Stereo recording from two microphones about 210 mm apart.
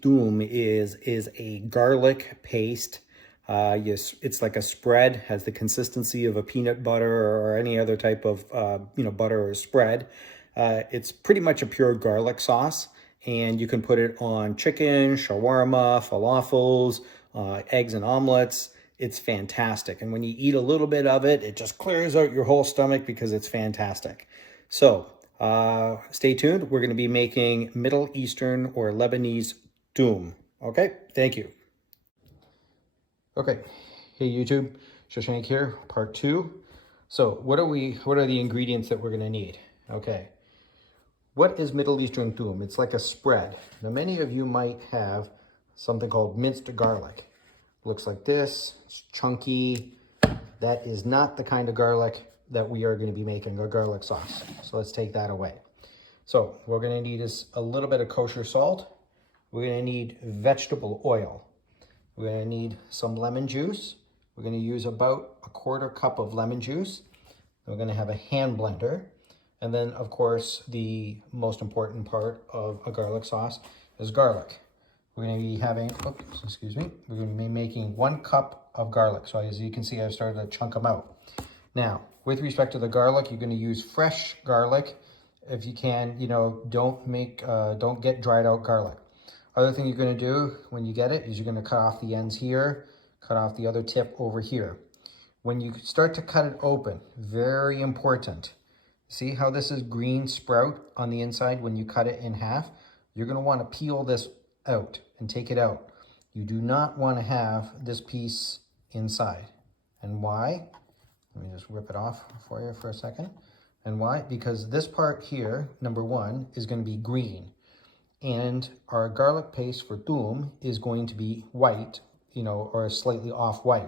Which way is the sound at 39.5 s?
45° right (ahead or behind).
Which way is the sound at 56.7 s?
15° right (ahead or behind).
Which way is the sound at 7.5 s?
15° left (ahead or behind).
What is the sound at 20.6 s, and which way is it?
Speech, 15° left (ahead or behind).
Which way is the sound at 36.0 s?
25° right (ahead or behind).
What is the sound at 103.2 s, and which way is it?
Speech, 20° right (ahead or behind).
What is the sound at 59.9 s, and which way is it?
Speech, 10° right (ahead or behind).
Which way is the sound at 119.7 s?
25° right (ahead or behind).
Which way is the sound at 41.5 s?
20° right (ahead or behind).